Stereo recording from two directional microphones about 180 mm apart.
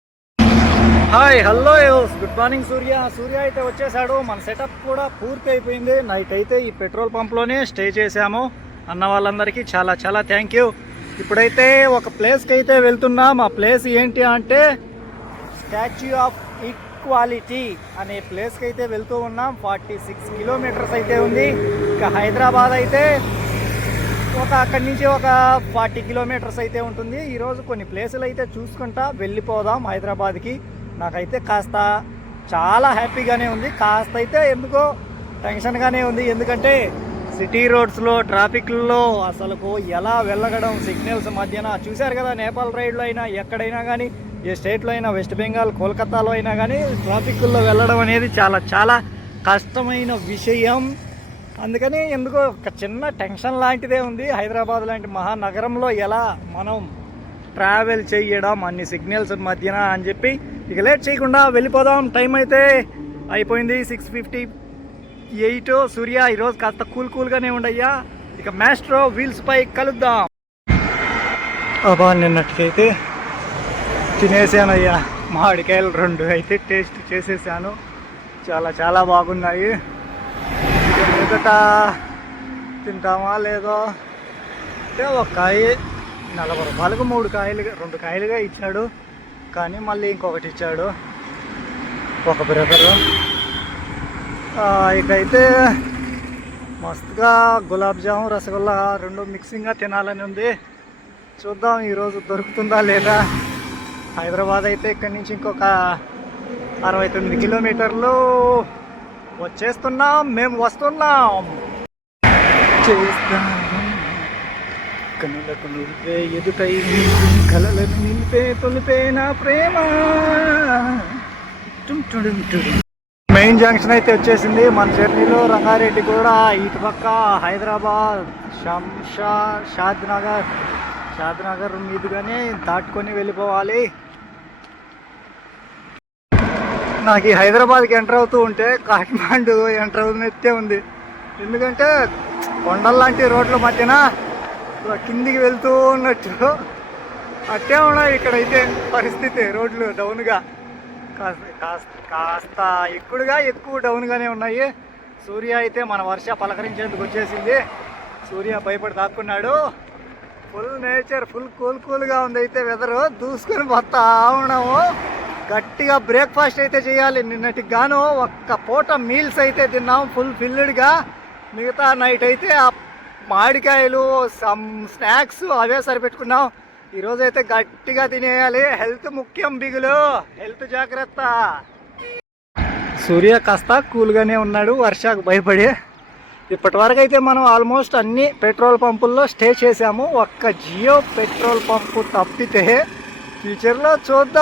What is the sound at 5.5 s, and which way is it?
Speech, 40° right (ahead or behind).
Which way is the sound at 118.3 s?
15° left (ahead or behind).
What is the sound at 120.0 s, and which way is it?
Speech, 10° left (ahead or behind).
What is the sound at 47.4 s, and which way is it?
Speech, 30° right (ahead or behind).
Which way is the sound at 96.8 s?
20° left (ahead or behind).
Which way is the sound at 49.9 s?
45° right (ahead or behind).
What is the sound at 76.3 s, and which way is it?
Speech, 5° left (ahead or behind).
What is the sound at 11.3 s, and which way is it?
Speech, 15° left (ahead or behind).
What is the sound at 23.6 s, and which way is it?
Vehicle, 50° left (ahead or behind).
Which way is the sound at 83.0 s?
15° left (ahead or behind).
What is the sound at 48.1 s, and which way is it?
Speech, 5° left (ahead or behind).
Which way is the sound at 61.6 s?
35° left (ahead or behind).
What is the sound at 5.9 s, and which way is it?
Speech, 20° right (ahead or behind).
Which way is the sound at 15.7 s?
Centre (ahead or behind).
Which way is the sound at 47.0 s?
45° right (ahead or behind).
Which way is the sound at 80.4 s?
40° right (ahead or behind).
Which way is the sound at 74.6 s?
10° right (ahead or behind).